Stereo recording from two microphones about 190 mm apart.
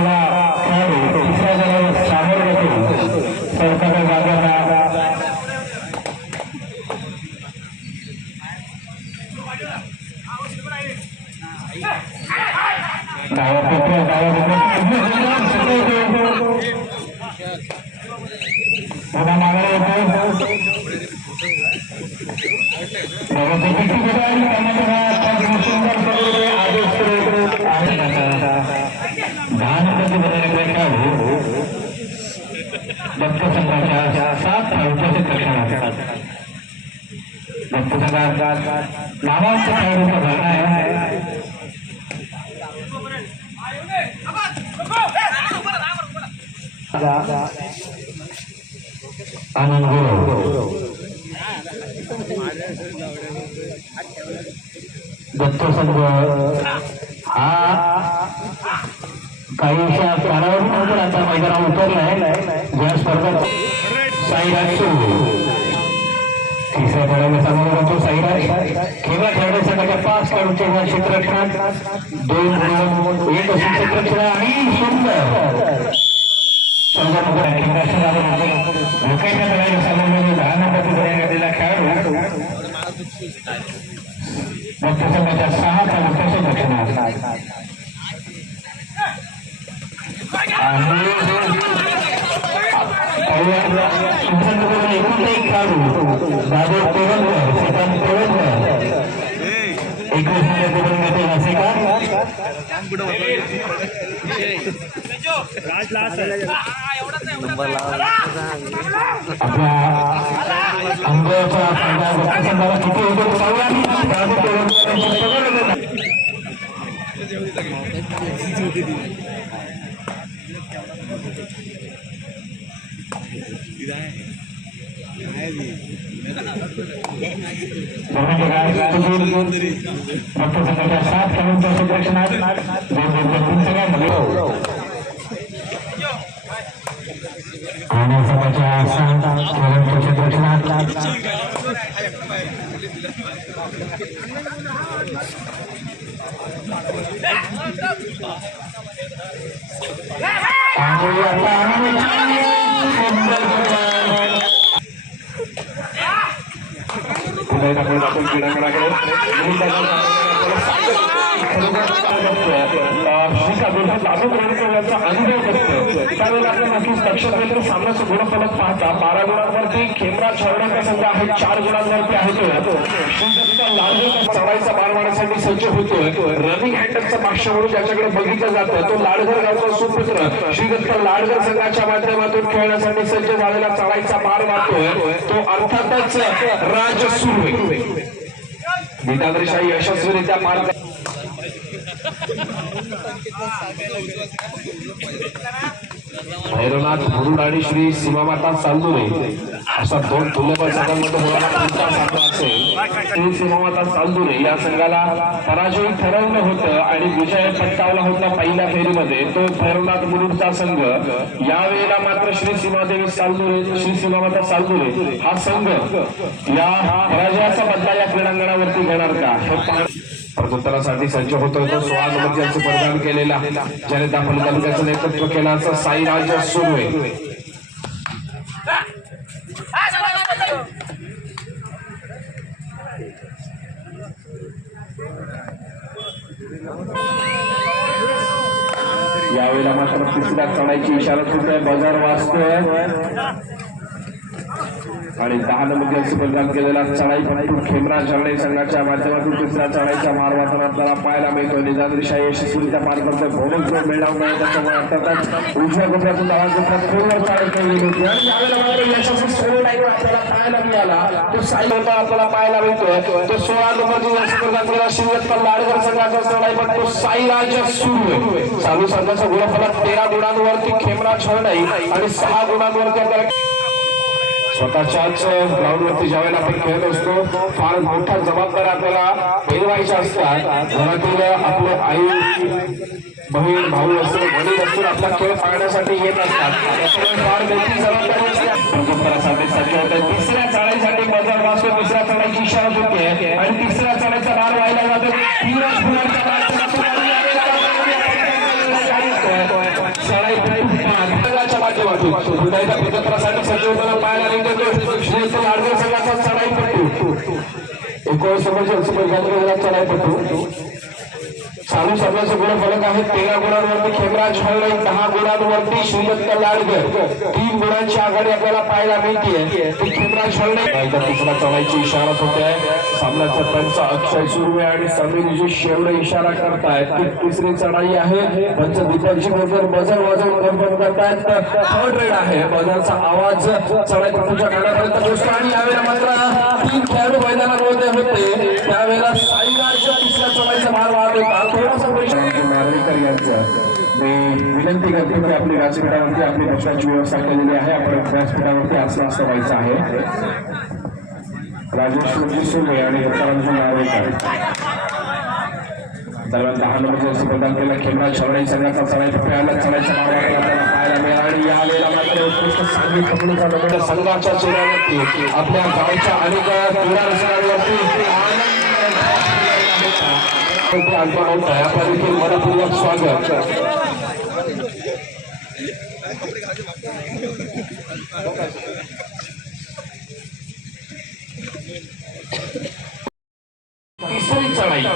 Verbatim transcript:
नावांचं खेळाडूचा भरणा आहे आनंद दत्तो संघ हा काहीशा काळावरून आता मैदानावर उतरलाय. ज्या स्पर्धेत साईराज तिसऱ्या खेळाडूचा समोर होतो साईराज. खेळा खेळाडू संघाच्या पाच खेळाडूंच्या या क्षेत्ररक्षणात दोन गुण एक अशी क्षेत्ररक्षण आणि सुंदर दहा नंबरची गेलेला खेळाडू दत्त संघाच्या सहा खेळाडूंच्या क्षेत्ररक्षणात एकूण एक खेळाडू दादर तेवणकर श्रीकांत तेवणकर एकवीस मिनिट घेते नाशिका आपल्या अंगाचा फायदा संघाला किती होतो पाहूया. दादर तेवणकर सात खेळाडूंच्या क्षेत्ररक्षणात आणि संघाच्या सहा खेळाडूंच्या क्षेत्ररक्षणात सामना गुणफलक पाहता बारा गुणांवरती खेमराज छावडेकर संघ आहे, चार गुणांवरती आहे चढाईचा बाण मारण्यासाठी सज्ज होतोय. रनिंग हँडलचं भाष्य म्हणून ज्याच्याकडे बघितलं जातं तो लाडघर गावचा सुपुत्र श्रीदत्त लाडघर संघाच्या माध्यमातून खेळण्यासाठी सज्ज झालेला चढाईचा बाण मारतोय तो अर्थातच राज सुर्वे. गीतांद्रशाही यशस्वीरित्या मार्ग भैरवनाथ मुरुड आणि श्री सीमामाता चांदुरे अशा दोन तुल्यबळ संघांमध्ये होणारा सामना असेल। श्री सीमामाता चांदुरे या संघाला पराजय ठरवलं होतं आणि विजय पटकावला होता पहिल्या फेरीमध्ये तो भैरवनाथ मुरुडचा संघ। यावेळेला मात्र श्री सीमादेवी चांदुरे श्री सीमामाता चांदुरे हा संघ या पराजयाचा बदला या क्रीडांगणावरती घेणार का हे प्रत्युत्तरासाठी सज्ज होतो। तो सोळा नंबर जर्सी परिधान केलेला ज्याने दाखल तालुक्याचं नेतृत्व केल्याचं साईराज सुर्वे। यावेळेला मात्र तिसऱ्या चढायची इशारा होते बाजार वाचतोय आणि दहा नंबर जर्सी परिधान केलेला चढाई पंतूर खेमरा झरणे संघाच्या माध्यमातून तिसऱ्या चढाईच्या मार्गातून आपल्याला पाहायला मिळतोय। निजादरीशाही यशस्वीरित्या पार करतोय। भोवक जोर मिळणार नाही त्याच्यामुळे अर्थातच उजव्या गोप्यातून डाव्या गोप्यात खोलवर चढाई केली होती आणि यावेळेला मात्र यशस्वी सोलो टाईम आपल्याला पाहायला मिळाला तो साई होता आपल्याला पाहायला मिळतोय। तो सोळा नंबर जर्सी परिधान केलेला शिवदत्त लाडकर संघाचा चढाई पण तो साईराज सुर्वे चालू संघाचा गुणफलक तेरा गुणांवरती खेमरा झरणे आणि सहा गुणांवरती आपल्याला स्वतःच्याच ग्राउंडवरती ज्यावेळेला आपण खेळत असतो फार मोठा जबाबदारी आपल्याला पेलवायच्या असतात। घरातील आपले आई बहीण भाऊ असतो वडील असतो आपला खेळ पाहण्यासाठी येत असतात त्यामुळे फार मोठी जबाबदारी असते। सज्ज होते तिसऱ्या चढाईसाठी बाजार वाचतो दुसऱ्या चढाईची इशारा होते आणि तिसऱ्या चढाईचा भार व्हायला जातो। एकोणीस नंबर चढाईपट्टू चालू सगळ्याचे गुणफलक आहे तेरा गुणांवरती खेमरा झरणे दहा गुणांवरती शिवदत्त लाडकर तीन गुणांची आघाडी आपल्याला पाहायला मिळते। खेमरा झरणे तिसरा चढाईची इशारा होते सामन्याचा पंच अक्षय सुर्वे आणि समीरजी शेवळे इशारा करतायत ती तिसरी चढाई आहे। पंच दीपकजी बरोबर बजर वाजवून कन्फर्म करतायत थर्ड रेड आहे। बजरचा आवाज चढाईपट्टूच्या कानापर्यंत पोहोचतो आणि यावेळेला मात्र तीन खेळाडू मैदानामध्ये होते त्यावेळेला साईराजच्या तिसऱ्या चढाईचा भार वाहत होता। नार्वेकर यांचं मी विनंती करतो की आपली व्यासपीठावरती आपली बसण्याची व्यवस्था केलेली आहे। आपण व्यासपीठावरती आसपास व्हायचं आहे। राजेश्वरजी सुर्वे आणि दत्तारामजी नार्वेकर दरम्यान दहा नंबर जर्सी प्रदान केला खेमरा झरणे संघाचा चढाईपट्टू चढाईचा मार्ग पाहायला मिळाला आणि यावेळेला मात्र उत्कृष्ट सांघिक कंपनीचा नंबर संघाच्या चेहऱ्यावरती आपल्या गावच्या अनेक क्रीडा रसिकांवरती आपल्या देखील मनपूर्वक स्वागत। तिसरी चढाई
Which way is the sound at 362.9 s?
55° right (ahead or behind).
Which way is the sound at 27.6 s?
55° right (ahead or behind).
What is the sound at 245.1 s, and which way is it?
A man's voice, 60° right (ahead or behind).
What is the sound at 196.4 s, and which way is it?
A man's voice, 40° right (ahead or behind).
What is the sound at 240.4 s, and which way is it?
A man's voice, 60° right (ahead or behind).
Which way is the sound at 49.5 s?
40° right (ahead or behind).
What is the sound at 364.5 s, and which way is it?
Speech, 10° right (ahead or behind).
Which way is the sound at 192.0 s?
40° right (ahead or behind).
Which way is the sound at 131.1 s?
60° right (ahead or behind).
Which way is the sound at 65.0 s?
35° right (ahead or behind).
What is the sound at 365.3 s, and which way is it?
Speech, 45° right (ahead or behind).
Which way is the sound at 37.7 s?
40° right (ahead or behind).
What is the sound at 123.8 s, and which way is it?
Music, 35° right (ahead or behind).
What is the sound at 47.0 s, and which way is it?
A man's voice, 35° right (ahead or behind).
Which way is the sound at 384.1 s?
50° right (ahead or behind).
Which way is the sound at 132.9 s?
60° right (ahead or behind).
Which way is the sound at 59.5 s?
40° right (ahead or behind).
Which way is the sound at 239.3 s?
60° right (ahead or behind).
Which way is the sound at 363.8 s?
35° right (ahead or behind).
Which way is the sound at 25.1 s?
50° right (ahead or behind).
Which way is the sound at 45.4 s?
25° right (ahead or behind).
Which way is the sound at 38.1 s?
55° right (ahead or behind).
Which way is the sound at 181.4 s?
45° right (ahead or behind).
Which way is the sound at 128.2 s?
60° right (ahead or behind).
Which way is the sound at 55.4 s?
40° right (ahead or behind).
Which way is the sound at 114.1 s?
45° right (ahead or behind).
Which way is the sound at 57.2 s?
45° right (ahead or behind).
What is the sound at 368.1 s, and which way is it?
Speech, 45° right (ahead or behind).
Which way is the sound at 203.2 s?
50° right (ahead or behind).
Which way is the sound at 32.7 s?
60° right (ahead or behind).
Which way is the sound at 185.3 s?
45° right (ahead or behind).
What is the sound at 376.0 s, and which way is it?
Speech, 45° right (ahead or behind).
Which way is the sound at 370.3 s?
50° right (ahead or behind).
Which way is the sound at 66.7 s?
40° right (ahead or behind).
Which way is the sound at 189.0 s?
50° right (ahead or behind).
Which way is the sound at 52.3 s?
20° right (ahead or behind).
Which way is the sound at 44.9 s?
10° right (ahead or behind).